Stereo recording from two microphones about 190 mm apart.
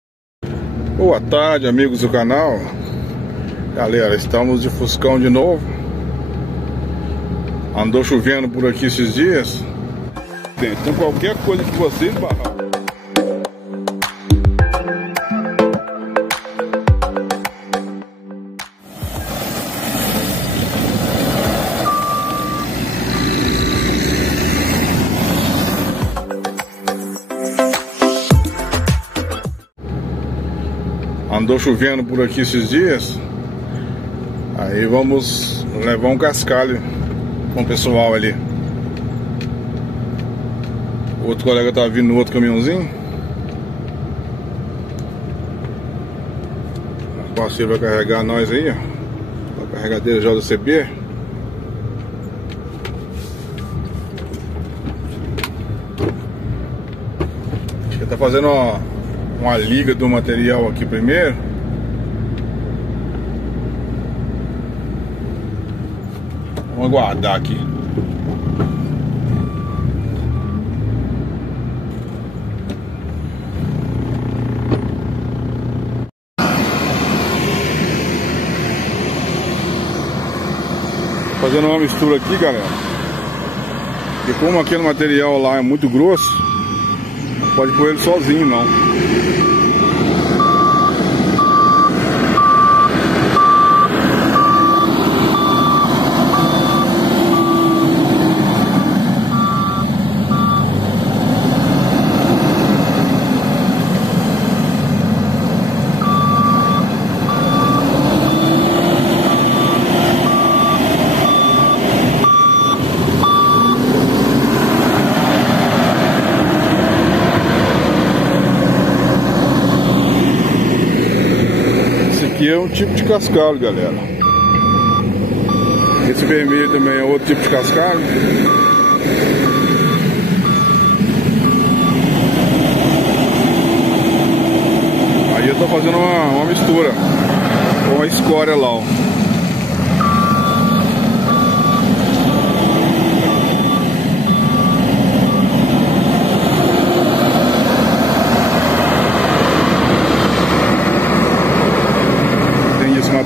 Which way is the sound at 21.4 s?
10° right (ahead or behind).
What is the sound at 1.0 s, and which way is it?
Speech, 10° right (ahead or behind).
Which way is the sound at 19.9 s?
10° right (ahead or behind).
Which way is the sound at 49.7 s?
15° right (ahead or behind).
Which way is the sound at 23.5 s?
60° right (ahead or behind).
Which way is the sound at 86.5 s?
45° left (ahead or behind).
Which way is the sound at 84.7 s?
5° right (ahead or behind).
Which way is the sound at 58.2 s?
15° right (ahead or behind).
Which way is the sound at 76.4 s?
25° left (ahead or behind).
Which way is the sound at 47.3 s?
10° right (ahead or behind).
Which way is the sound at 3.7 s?
15° right (ahead or behind).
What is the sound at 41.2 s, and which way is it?
Speech, 5° right (ahead or behind).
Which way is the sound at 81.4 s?
5° right (ahead or behind).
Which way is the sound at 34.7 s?
20° right (ahead or behind).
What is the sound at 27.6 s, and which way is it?
Music, centre (ahead or behind).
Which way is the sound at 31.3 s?
5° right (ahead or behind).